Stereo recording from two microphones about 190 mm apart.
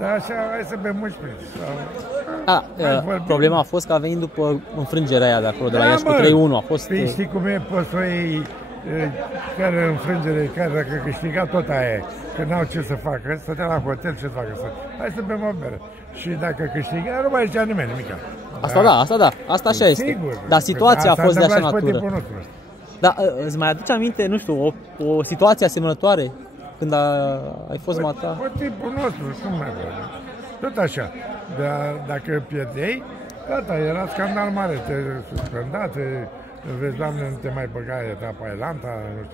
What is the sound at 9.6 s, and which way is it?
Speech, 10° right (ahead or behind).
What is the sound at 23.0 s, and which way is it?
Speech, 15° left (ahead or behind).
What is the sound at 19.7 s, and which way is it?
Speech, 20° left (ahead or behind).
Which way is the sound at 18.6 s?
25° left (ahead or behind).